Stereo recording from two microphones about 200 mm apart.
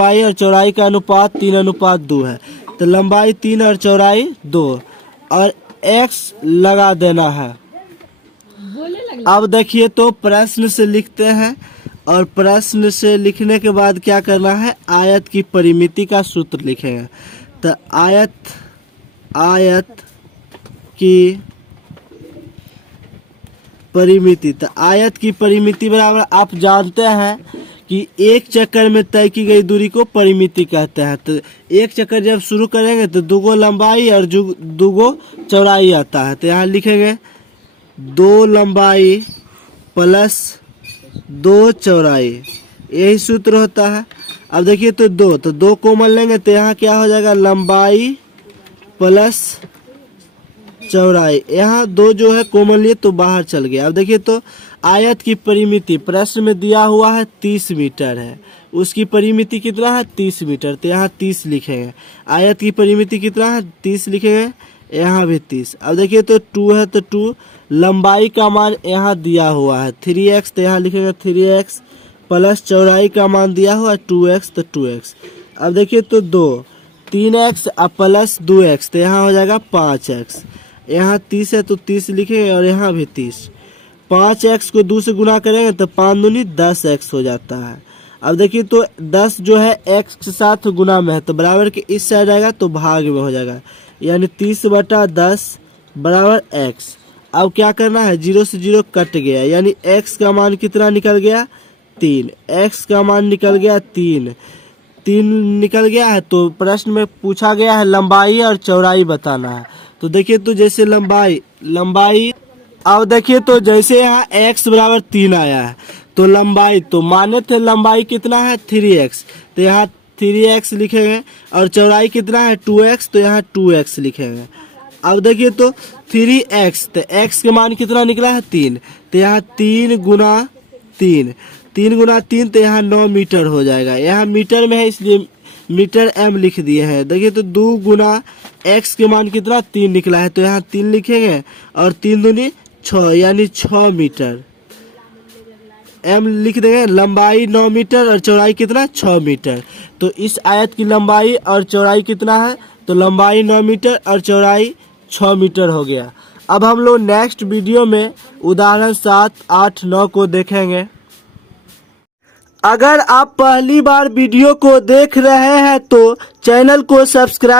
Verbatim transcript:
लंबाई और चौड़ाई का अनुपात तीन अनुपात दो है, तो लंबाई तीन और चौड़ाई दो और x लगा देना है। अब देखिए तो प्रश्न से लिखते हैं और प्रश्न से लिखने के बाद क्या करना है, आयत की परिमिति का सूत्र लिखेंगे। तो आयत आयत की परिमिति, तो आयत की परिमिति बराबर आप जानते हैं कि एक चक्कर में तय की गई दूरी को परिमिति कहते हैं। तो एक चक्कर जब शुरू करेंगे तो दुगो लंबाई और दुगो चौड़ाई आता है। तो यहाँ लिखेंगे दो लंबाई प्लस दो चौड़ाई, यही सूत्र होता है। अब देखिए तो दो तो दो कॉमन लेंगे तो यहाँ क्या हो जाएगा, लंबाई प्लस चौड़ाई। यहाँ दो जो है कॉमन लिए तो बाहर चल गया। अब देखिए तो आयत की परिमिति प्रश्न में दिया हुआ है तीस मीटर है, उसकी परिमिति कितना है, तीस मीटर। तो यहाँ तीस लिखेंगे। आयत की परिमिति कितना है, तीस लिखेंगे, यहाँ भी तीस। अब देखिए तो टू है तो टू, लंबाई का मान यहाँ दिया हुआ है थ्री एक्स, तो यहाँ लिखेंगे थ्री एक्स प्लस चौड़ाई का मान दिया हुआ है टू एक्स, तो टू एक्स। अब देखिए तो दो, तीन एक्स प्लस दो एक्स, तो यहाँ हो जाएगा पाँच एक्स। यहाँ तीस है तो तीस लिखेंगे और यहाँ भी तीस। पाँच एक्स को दो से गुना करेंगे तो पाँच दूनी दस एक्स हो जाता है। अब देखिए तो दस जो है एक्स के साथ गुना में है, तो बराबर के इस साइड आएगा तो भाग में हो जाएगा, यानी तीस बटा दस बराबर एक्स। अब क्या करना है, जीरो से जीरो कट गया, यानी एक्स का मान कितना निकल गया, तीन। एक्स का मान निकल गया तीन, तीन निकल गया है। तो प्रश्न में पूछा गया है लंबाई और चौड़ाई बताना है। तो देखिए तो जैसे लंबाई लंबाई अब देखिए तो जैसे यहाँ x बराबर तीन आया है तो लंबाई, तो माने थे लंबाई कितना है थ्री एक्स, तो यहाँ थ्री एक्स लिखेंगे और चौड़ाई कितना है टू एक्स, तो यहाँ टू एक्स लिखेंगे। अब देखिए तो थ्री एक्स, तो x के मान कितना निकला है तीन, तो यहाँ तीन गुना तीन, तीन गुना तीन, तो यहाँ नौ मीटर हो जाएगा। यहाँ मीटर में है इसलिए मीटर एम लिख दिए हैं। देखिए तो दो गुना x के मान कितना तीन निकला है, तो यहाँ तीन लिखेंगे और तीन दूनी छः, यानी छः मीटर। m लिख देंगे, लंबाई नौ मीटर और चौड़ाई कितना छः मीटर। तो इस आयत की लंबाई और चौड़ाई कितना है, तो लंबाई नौ मीटर और चौड़ाई छः मीटर हो गया। अब हम लोग नेक्स्ट वीडियो में उदाहरण सात आठ नौ को देखेंगे। अगर आप पहली बार वीडियो को देख रहे हैं तो चैनल को सब्सक्राइब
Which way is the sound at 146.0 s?
40° left (ahead or behind).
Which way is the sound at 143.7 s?
45° left (ahead or behind).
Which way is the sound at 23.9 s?
40° left (ahead or behind).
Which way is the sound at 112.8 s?
20° left (ahead or behind).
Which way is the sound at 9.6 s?
35° left (ahead or behind).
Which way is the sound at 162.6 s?
10° left (ahead or behind).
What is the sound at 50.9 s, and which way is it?
Speech, 35° left (ahead or behind).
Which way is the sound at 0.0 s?
35° left (ahead or behind).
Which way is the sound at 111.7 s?
35° left (ahead or behind).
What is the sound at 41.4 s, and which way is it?
Speech, 50° left (ahead or behind).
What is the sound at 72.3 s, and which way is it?
Speech, 30° left (ahead or behind).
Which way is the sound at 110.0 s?
40° left (ahead or behind).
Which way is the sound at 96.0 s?
30° left (ahead or behind).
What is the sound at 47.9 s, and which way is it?
Speech, 35° left (ahead or behind).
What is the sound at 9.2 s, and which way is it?
Speech, 20° left (ahead or behind).